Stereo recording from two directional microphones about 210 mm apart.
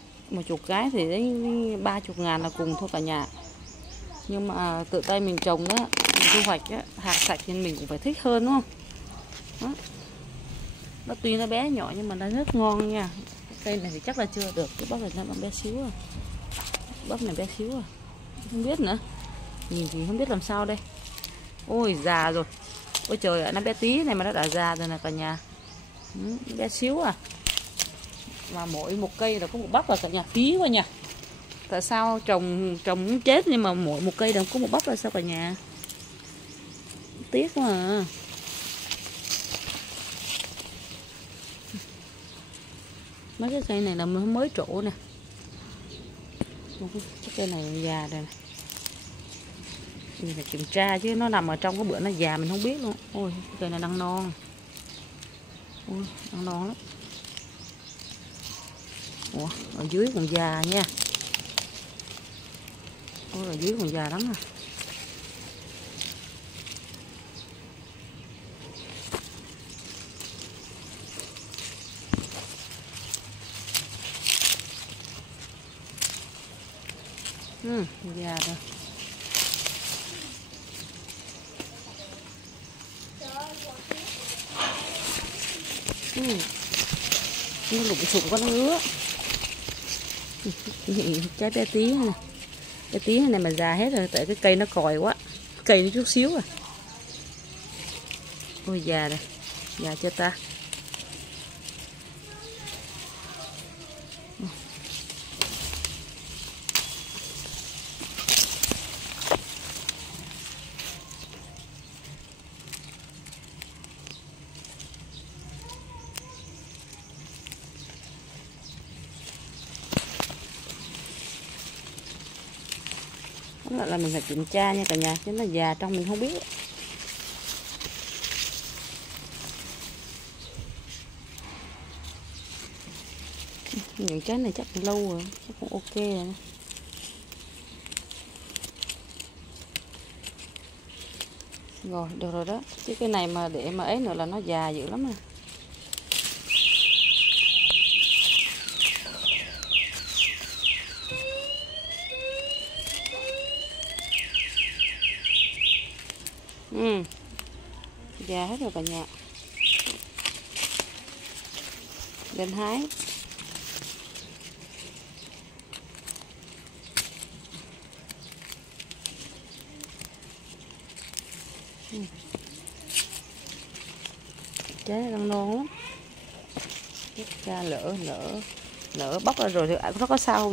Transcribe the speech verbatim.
Một chục cái thì đấy ba chục ngàn là cùng thôi cả nhà. Nhưng mà tự tay mình trồng đó, mình thu hoạch đó, hạt sạch thì mình cũng phải thích hơn đúng không? Đó. Nó tuy nó bé nhỏ nhưng mà nó rất ngon nha. Cây này thì chắc là chưa được, cái bắp này nó bé xíu à. Bắp này bé xíu à. Không biết nữa. Nhìn thì không biết làm sao đây. Ôi già rồi. Ôi trời ạ, nó bé tí này mà nó đã già rồi nè cả nhà. Ừ, nó bé xíu à. Mà mỗi một cây là có một bắp là cả nhà, phí quá nha. Tại sao trồng trồng muốn chết nhưng mà mỗi một cây đều có một bắp là sao cả nhà? Tiếc quá à. Mấy cái cây này là mới trổ nè. Cái cây này già rồi nè. Mình phải kiểm tra chứ nó nằm ở trong cái bữa nó già mình không biết luôn. Ôi cái cây này đang non. Ôi đang non lắm. Ủa ở dưới còn già nha. Ôi ở dưới còn già lắm à. Ừ, già rồi. Ừ. Nhưng lụng sụn có nó ngứa. Trái bé tí nè. Cái tí này mà già hết rồi, tại cái cây nó còi quá. Cây nó chút xíu à. Ôi già rồi. Già chưa ta? Đó là mình phải kiểm tra nha cả nhà, chứ nó già trong mình không biết. Những trái này chắc lâu rồi, chắc cũng ok rồi. Rồi, được rồi đó. Chứ cái này mà để mà ấy nữa là nó già dữ lắm nè. Ừ. Già hết rồi cả nhà. Đến hái. Ừ. Trái đang non lắm. Ra lỡ lỡ lỡ bóc ra rồi thì nó có sao không?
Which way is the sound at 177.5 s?
Centre (ahead or behind).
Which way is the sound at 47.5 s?
10° left (ahead or behind).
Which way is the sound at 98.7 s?
10° left (ahead or behind).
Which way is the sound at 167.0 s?
50° left (ahead or behind).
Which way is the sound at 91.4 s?
15° left (ahead or behind).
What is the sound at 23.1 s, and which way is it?
A woman's voice, 10° left (ahead or behind).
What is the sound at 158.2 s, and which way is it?
Speech, centre (ahead or behind).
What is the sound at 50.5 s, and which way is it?
Speech, 10° left (ahead or behind).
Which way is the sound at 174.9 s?
10° right (ahead or behind).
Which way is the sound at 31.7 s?
10° left (ahead or behind).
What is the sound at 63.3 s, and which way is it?
Speech, 10° left (ahead or behind).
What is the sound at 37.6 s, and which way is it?
A woman's voice, 15° left (ahead or behind).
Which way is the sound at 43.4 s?
20° left (ahead or behind).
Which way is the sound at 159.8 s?
35° left (ahead or behind).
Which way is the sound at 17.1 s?
15° left (ahead or behind).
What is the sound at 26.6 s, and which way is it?
A woman's voice, 15° left (ahead or behind).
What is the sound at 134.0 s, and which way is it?
Speech, centre (ahead or behind).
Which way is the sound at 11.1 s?
10° left (ahead or behind).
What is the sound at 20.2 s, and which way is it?
Speech, 20° left (ahead or behind).